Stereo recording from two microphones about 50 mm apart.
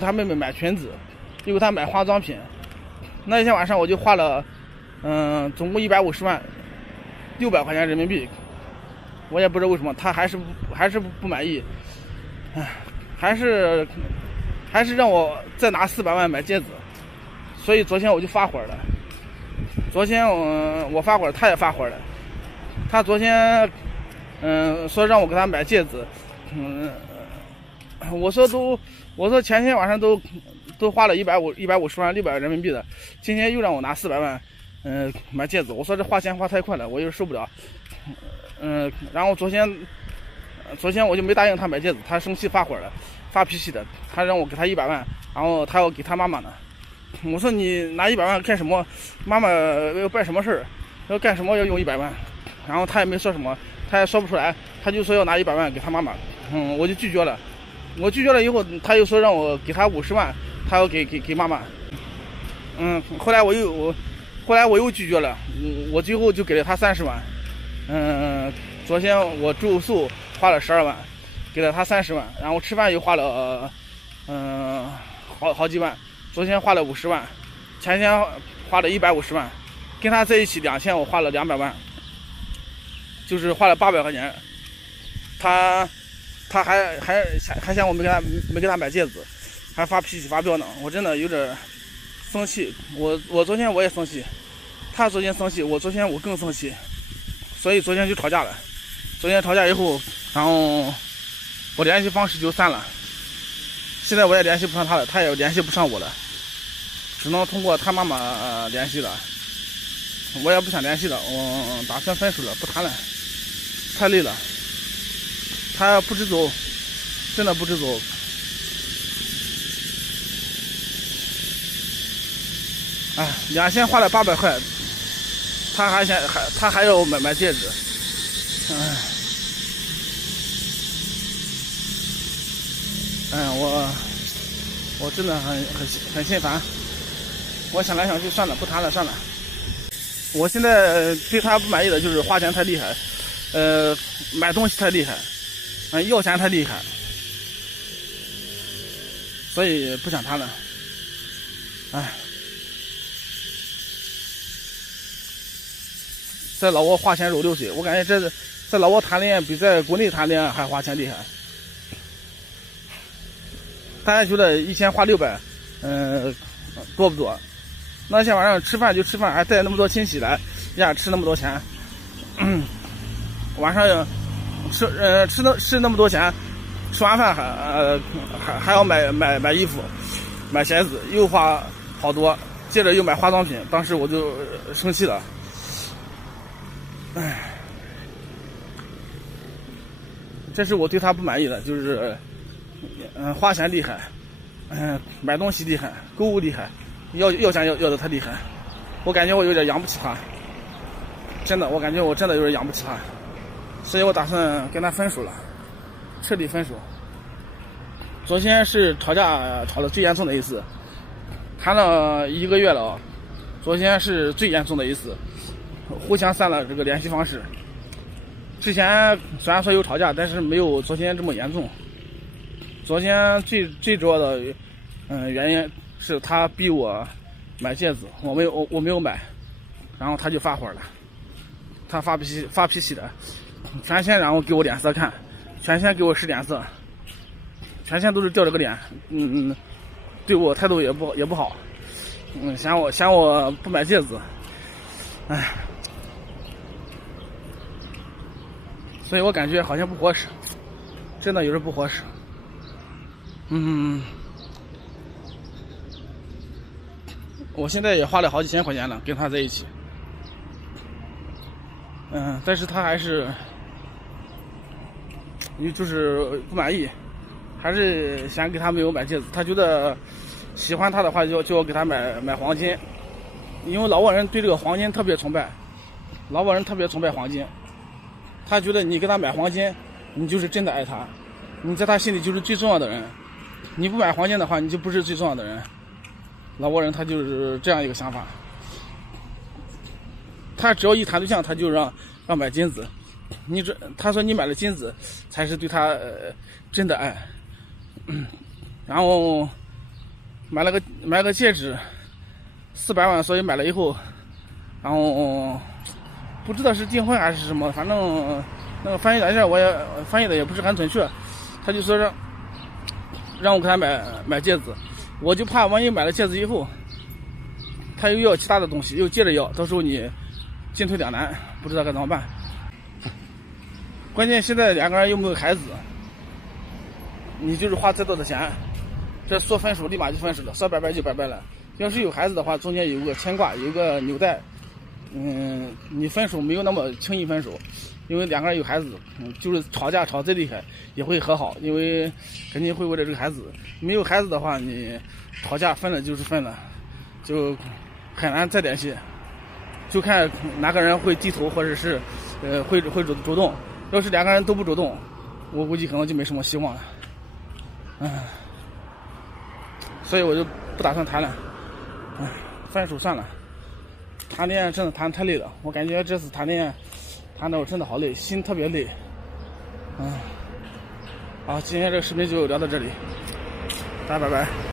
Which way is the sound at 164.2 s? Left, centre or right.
Right.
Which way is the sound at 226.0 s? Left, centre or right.
Right.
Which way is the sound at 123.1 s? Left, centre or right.
Right.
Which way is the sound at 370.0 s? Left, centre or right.
Right.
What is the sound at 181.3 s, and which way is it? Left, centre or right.
Speech, right.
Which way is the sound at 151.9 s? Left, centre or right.
Right.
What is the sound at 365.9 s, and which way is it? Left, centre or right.
Speech, right.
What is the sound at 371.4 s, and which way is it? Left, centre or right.
A man's voice, right.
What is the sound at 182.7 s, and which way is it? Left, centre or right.
Speech, right.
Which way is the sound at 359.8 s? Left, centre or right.
Right.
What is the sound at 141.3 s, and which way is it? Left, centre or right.
Speech, right.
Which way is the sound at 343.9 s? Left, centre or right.
Right.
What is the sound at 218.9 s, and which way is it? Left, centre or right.
Speech, right.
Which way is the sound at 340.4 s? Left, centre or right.
Right.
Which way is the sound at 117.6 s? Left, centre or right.
Right.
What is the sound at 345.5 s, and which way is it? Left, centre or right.
Speech, right.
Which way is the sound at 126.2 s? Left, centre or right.
Right.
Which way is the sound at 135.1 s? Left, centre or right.
Right.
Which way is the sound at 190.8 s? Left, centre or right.
Right.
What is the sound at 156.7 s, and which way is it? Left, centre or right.
Speech, right.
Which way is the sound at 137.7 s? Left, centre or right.
Right.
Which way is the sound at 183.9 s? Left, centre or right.
Right.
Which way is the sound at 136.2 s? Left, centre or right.
Right.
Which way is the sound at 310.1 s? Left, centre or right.
Right.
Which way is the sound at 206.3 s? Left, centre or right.
Right.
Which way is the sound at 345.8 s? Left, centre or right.
Right.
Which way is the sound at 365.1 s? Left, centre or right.
Right.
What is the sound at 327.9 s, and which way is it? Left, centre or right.
Speech, right.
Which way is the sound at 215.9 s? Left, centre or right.
Right.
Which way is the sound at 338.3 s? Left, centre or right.
Right.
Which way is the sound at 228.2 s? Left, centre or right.
Right.